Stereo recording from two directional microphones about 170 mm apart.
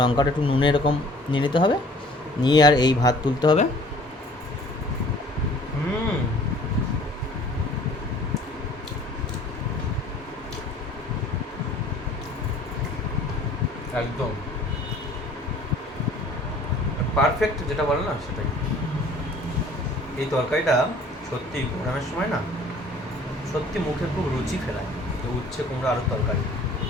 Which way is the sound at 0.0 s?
30° left (ahead or behind).